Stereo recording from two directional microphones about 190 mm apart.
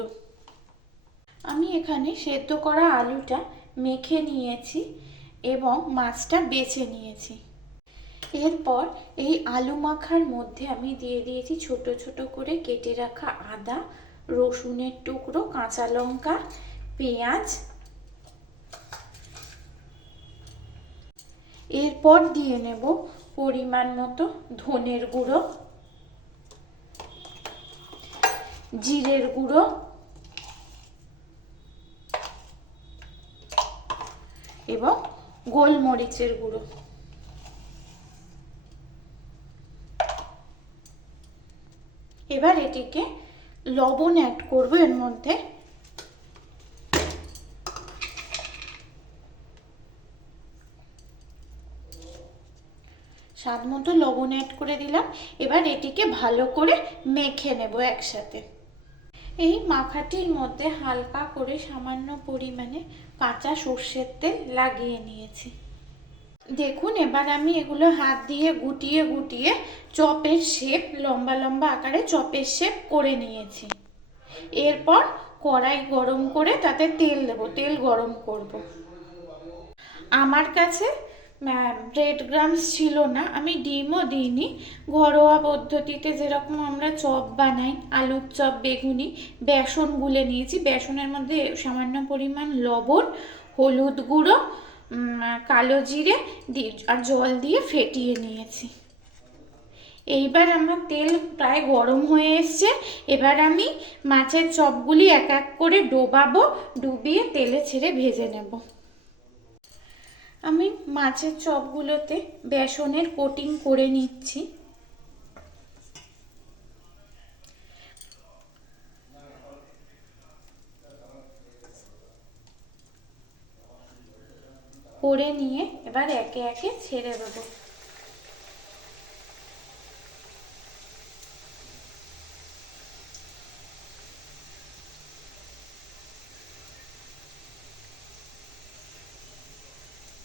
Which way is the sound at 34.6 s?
20° right (ahead or behind).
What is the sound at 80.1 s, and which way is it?
A woman's voice, 30° right (ahead or behind).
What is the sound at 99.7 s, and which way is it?
A woman's voice, 30° right (ahead or behind).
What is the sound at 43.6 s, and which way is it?
A woman's voice, 25° right (ahead or behind).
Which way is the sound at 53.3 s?
25° right (ahead or behind).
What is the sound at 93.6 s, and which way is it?
A woman's voice, 30° right (ahead or behind).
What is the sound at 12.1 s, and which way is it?
A woman's voice, 20° right (ahead or behind).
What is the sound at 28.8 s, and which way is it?
A woman's voice, 25° right (ahead or behind).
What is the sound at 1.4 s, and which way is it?
A woman's voice, 25° right (ahead or behind).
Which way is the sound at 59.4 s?
30° right (ahead or behind).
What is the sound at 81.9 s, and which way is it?
A woman's voice, 30° right (ahead or behind).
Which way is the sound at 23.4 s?
20° right (ahead or behind).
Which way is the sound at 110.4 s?
25° right (ahead or behind).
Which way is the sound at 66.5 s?
25° right (ahead or behind).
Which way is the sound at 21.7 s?
25° right (ahead or behind).